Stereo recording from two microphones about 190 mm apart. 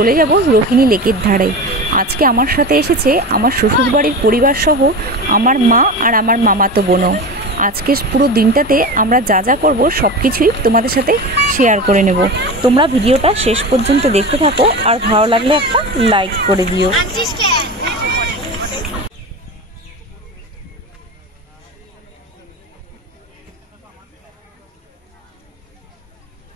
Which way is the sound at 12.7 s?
25° right (ahead or behind).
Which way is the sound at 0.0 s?
50° right (ahead or behind).